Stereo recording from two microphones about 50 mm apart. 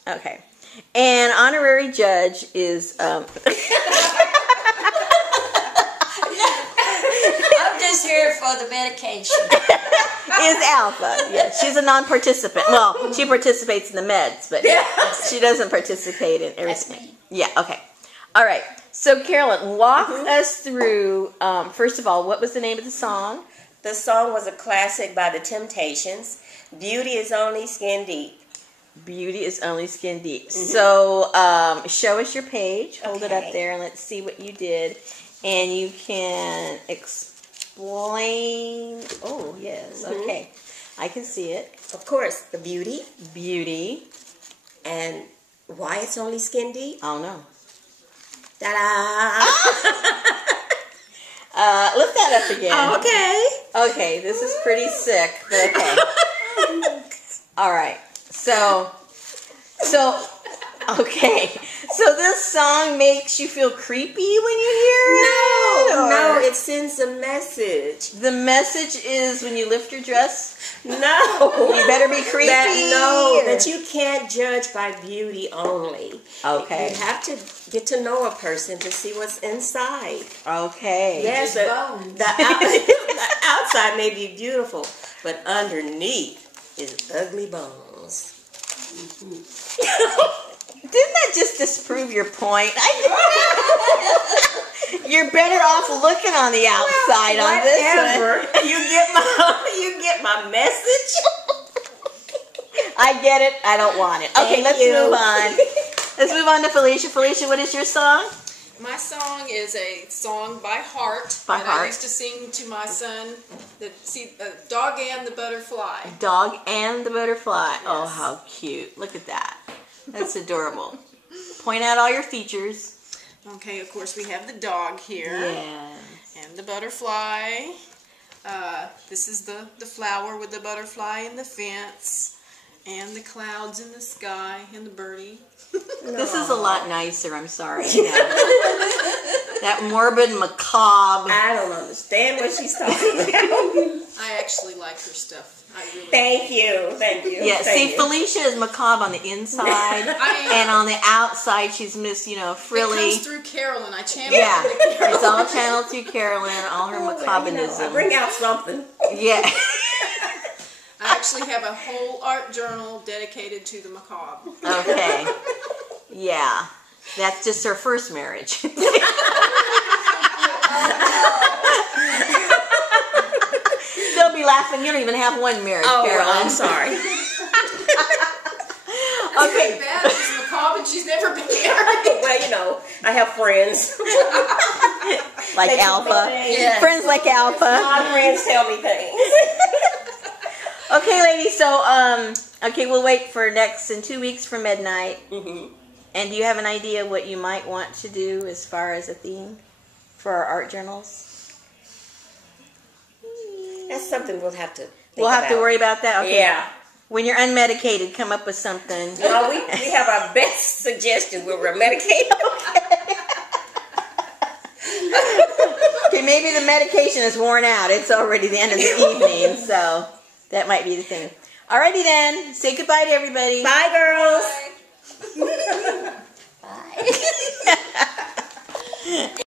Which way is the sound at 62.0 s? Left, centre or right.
Centre.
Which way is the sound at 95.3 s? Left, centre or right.
Centre.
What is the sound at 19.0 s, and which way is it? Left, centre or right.
A woman's voice, centre.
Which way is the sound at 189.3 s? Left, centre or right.
Left.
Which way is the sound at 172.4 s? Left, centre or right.
Centre.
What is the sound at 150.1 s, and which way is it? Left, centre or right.
A woman's voice, centre.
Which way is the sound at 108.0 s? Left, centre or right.
Centre.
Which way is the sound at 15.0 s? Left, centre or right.
Centre.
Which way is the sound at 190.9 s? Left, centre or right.
Left.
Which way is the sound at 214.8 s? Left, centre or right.
Centre.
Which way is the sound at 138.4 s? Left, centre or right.
Right.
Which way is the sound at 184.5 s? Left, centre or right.
Centre.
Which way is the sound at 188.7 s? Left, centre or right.
Left.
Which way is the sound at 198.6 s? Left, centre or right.
Left.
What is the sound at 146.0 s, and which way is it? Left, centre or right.
Speech, left.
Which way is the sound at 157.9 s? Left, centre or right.
Left.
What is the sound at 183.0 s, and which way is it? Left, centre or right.
Speech, left.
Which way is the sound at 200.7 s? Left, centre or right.
Left.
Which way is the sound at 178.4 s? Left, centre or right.
Left.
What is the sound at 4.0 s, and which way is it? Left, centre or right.
Chuckle, centre.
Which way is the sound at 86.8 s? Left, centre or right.
Centre.